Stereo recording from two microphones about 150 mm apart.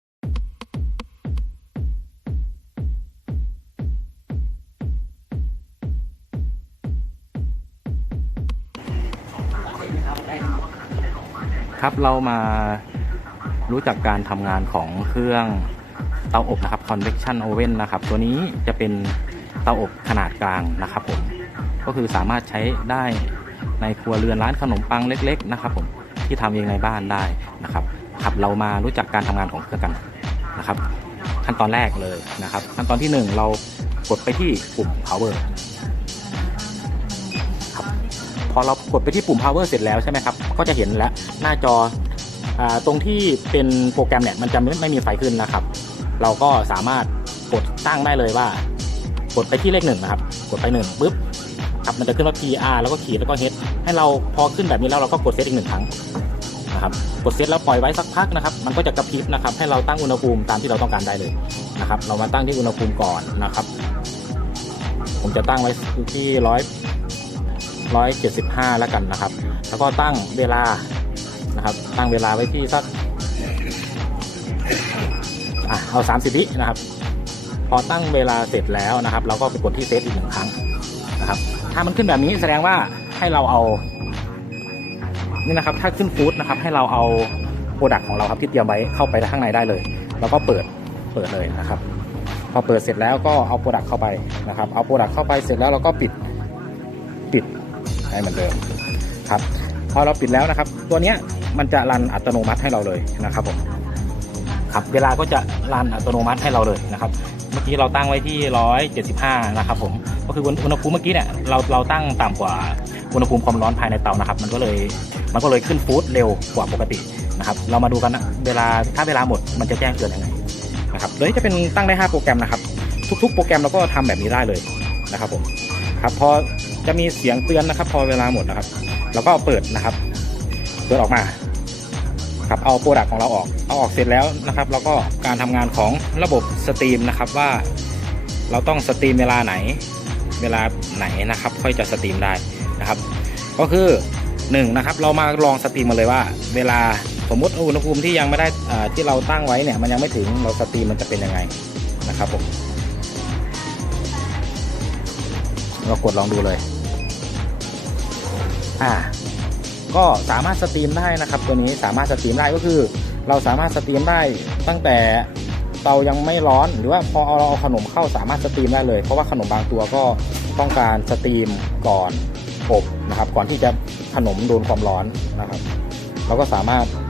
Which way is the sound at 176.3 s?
25° left (ahead or behind).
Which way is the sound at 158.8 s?
20° left (ahead or behind).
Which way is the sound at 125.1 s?
Centre (ahead or behind).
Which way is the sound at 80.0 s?
Centre (ahead or behind).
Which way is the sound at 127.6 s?
Centre (ahead or behind).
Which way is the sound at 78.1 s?
25° left (ahead or behind).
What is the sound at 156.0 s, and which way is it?
Speech, 25° left (ahead or behind).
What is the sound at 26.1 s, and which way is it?
Music, 5° right (ahead or behind).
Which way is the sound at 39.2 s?
Centre (ahead or behind).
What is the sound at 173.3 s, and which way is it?
Speech, 25° left (ahead or behind).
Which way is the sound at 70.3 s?
25° left (ahead or behind).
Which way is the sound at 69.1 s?
Centre (ahead or behind).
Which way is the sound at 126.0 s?
Centre (ahead or behind).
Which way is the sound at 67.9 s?
25° left (ahead or behind).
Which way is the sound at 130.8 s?
Centre (ahead or behind).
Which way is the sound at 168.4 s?
Centre (ahead or behind).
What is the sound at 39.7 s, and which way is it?
Speech, 25° left (ahead or behind).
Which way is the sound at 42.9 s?
25° left (ahead or behind).